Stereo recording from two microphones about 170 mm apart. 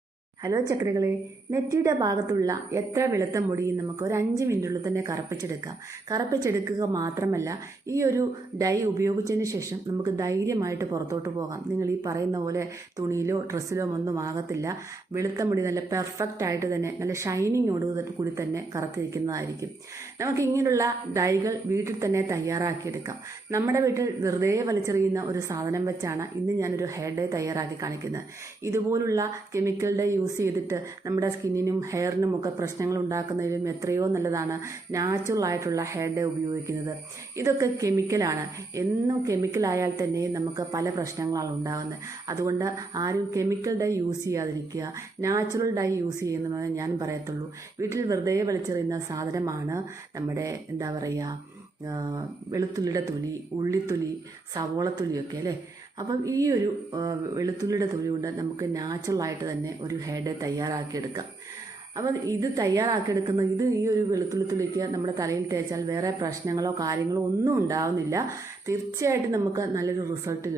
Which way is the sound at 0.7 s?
20° right (ahead or behind).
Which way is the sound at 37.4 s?
20° right (ahead or behind).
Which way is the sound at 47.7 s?
20° right (ahead or behind).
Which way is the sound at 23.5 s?
20° right (ahead or behind).